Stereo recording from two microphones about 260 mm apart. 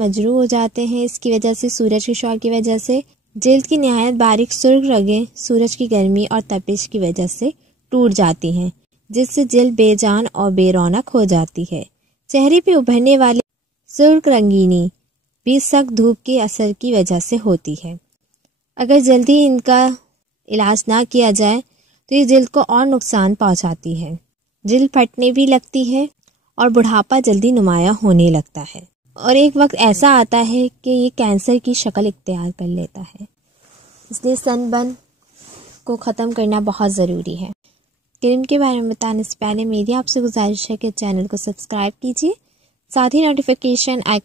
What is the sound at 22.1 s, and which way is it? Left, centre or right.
Speech, right.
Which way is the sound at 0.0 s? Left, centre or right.
Right.